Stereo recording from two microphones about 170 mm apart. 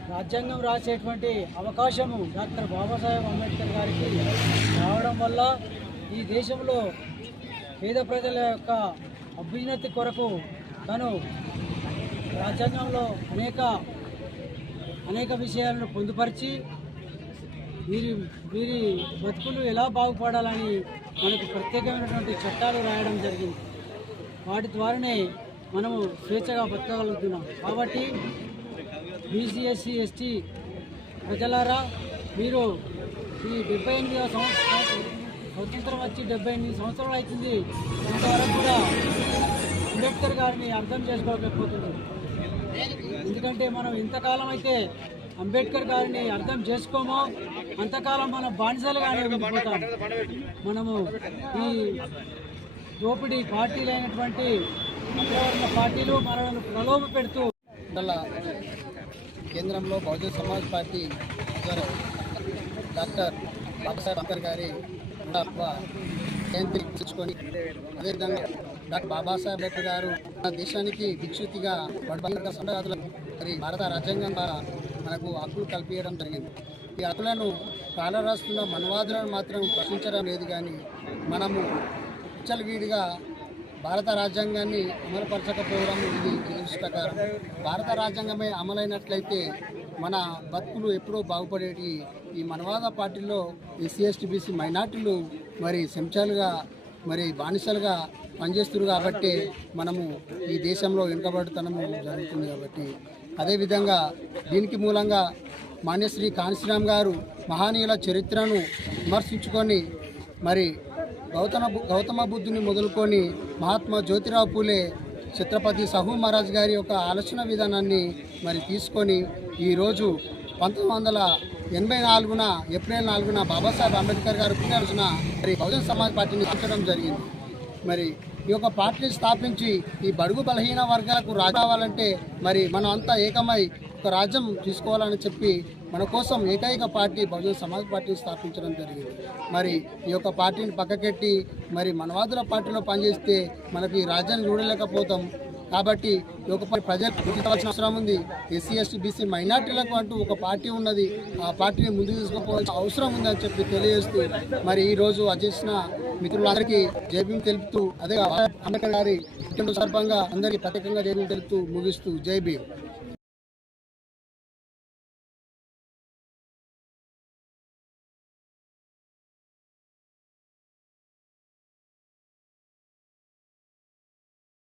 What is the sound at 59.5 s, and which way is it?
Speech, 5° right (ahead or behind).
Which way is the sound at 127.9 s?
5° right (ahead or behind).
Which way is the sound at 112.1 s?
5° right (ahead or behind).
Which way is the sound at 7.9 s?
35° right (ahead or behind).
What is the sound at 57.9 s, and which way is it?
Speech, 5° right (ahead or behind).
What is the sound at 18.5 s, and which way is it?
Speech, 35° right (ahead or behind).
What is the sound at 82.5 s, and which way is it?
Speech, centre (ahead or behind).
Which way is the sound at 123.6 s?
Centre (ahead or behind).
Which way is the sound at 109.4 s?
5° right (ahead or behind).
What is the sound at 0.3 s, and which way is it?
Speech, 35° right (ahead or behind).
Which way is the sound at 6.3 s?
35° right (ahead or behind).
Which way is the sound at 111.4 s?
30° right (ahead or behind).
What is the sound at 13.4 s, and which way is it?
Speech, 35° right (ahead or behind).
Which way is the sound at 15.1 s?
35° right (ahead or behind).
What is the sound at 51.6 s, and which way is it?
A man's voice, 35° right (ahead or behind).